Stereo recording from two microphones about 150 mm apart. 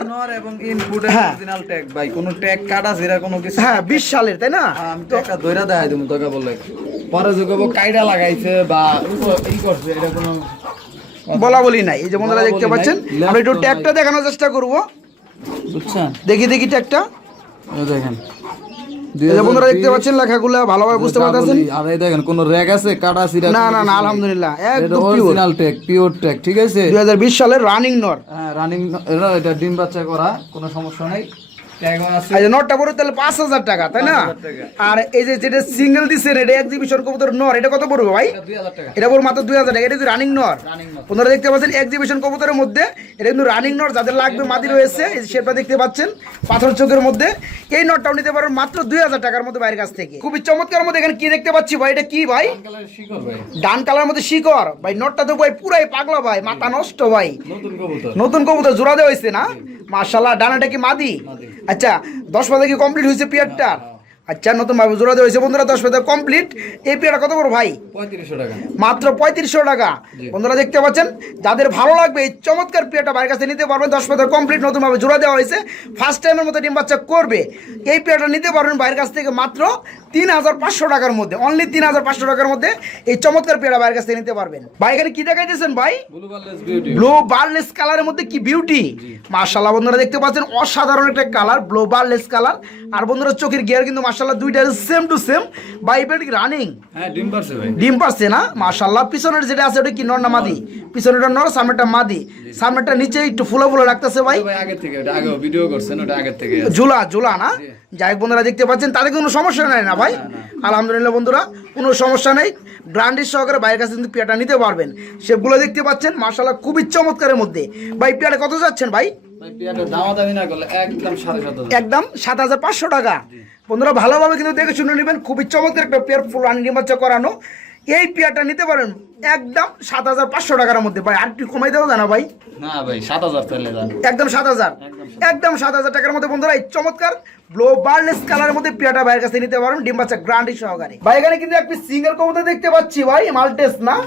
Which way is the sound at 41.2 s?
5° left (ahead or behind).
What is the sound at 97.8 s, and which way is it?
Speech, 5° left (ahead or behind).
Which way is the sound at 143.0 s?
15° right (ahead or behind).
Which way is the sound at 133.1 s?
40° right (ahead or behind).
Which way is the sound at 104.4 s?
55° right (ahead or behind).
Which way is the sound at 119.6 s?
55° right (ahead or behind).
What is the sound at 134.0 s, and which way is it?
Speech, 10° left (ahead or behind).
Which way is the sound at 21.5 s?
30° right (ahead or behind).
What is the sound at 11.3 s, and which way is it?
A man's voice, centre (ahead or behind).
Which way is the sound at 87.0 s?
5° left (ahead or behind).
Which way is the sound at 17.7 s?
30° right (ahead or behind).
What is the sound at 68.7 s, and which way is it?
A man's voice, 5° right (ahead or behind).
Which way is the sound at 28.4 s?
35° right (ahead or behind).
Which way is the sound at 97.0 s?
50° right (ahead or behind).